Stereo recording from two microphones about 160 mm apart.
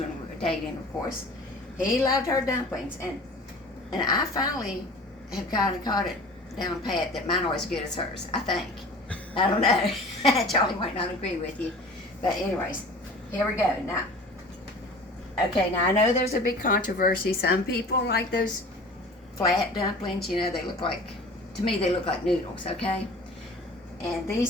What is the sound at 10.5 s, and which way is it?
A woman's voice, 30° left (ahead or behind).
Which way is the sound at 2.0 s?
15° left (ahead or behind).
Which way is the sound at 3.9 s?
25° left (ahead or behind).